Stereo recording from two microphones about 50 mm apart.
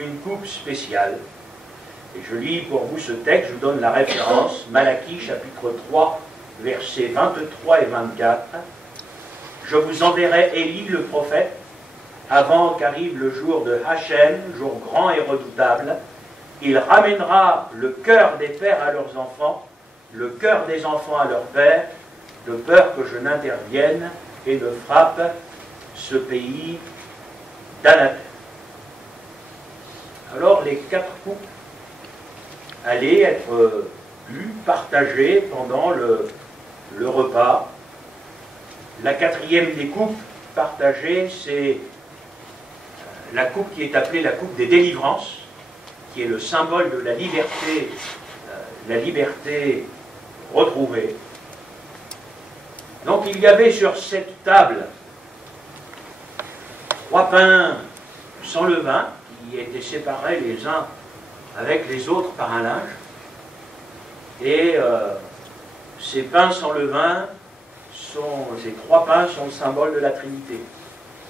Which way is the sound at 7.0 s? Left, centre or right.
Centre.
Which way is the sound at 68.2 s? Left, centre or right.
Right.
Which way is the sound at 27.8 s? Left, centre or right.
Centre.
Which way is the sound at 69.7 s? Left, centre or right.
Centre.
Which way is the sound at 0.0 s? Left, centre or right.
Centre.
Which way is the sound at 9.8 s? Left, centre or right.
Centre.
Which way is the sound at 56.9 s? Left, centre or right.
Right.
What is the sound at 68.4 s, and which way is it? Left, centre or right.
A man's voice, centre.